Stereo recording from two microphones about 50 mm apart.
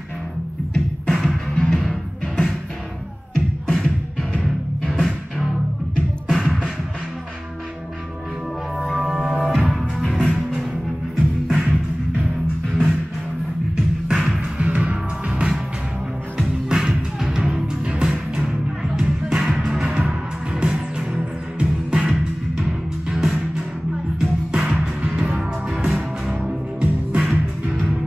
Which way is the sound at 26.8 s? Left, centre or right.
Centre.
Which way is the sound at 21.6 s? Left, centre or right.
Centre.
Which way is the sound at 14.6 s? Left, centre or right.
Right.